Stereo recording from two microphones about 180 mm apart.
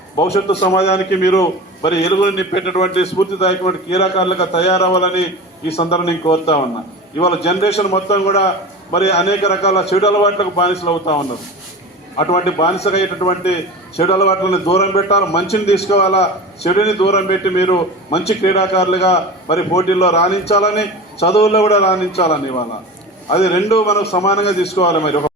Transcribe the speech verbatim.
భవిష్యత్తు సమాజానికి మీరు మరి ఎలుగులు నింపేటటువంటి స్ఫూర్తిదాయకమైన క్రీడాకారులుగా తయారవ్వాలని ఈ సందర్భంగా నేను కోరుతా ఉన్నా. ఇవాళ జనరేషన్ మొత్తం కూడా మరి అనేక రకాల చెడు అలవాట్లకు బానిసలు అవుతా ఉన్నారు. అటువంటి బానిసగా అయ్యేటటువంటి చెడు అలవాట్లను దూరం పెట్టాలి, మంచిని తీసుకోవాలా, చెడుని దూరం పెట్టి మీరు మంచి క్రీడాకారులుగా మరి పోటీల్లో రాణించాలని, చదువుల్లో కూడా రాణించాలని ఇవాళ అది రెండు మనం సమానంగా తీసుకోవాలి. మరి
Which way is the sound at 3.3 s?
35° left (ahead or behind).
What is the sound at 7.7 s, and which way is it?
A man's voice, 35° left (ahead or behind).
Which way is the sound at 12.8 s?
35° left (ahead or behind).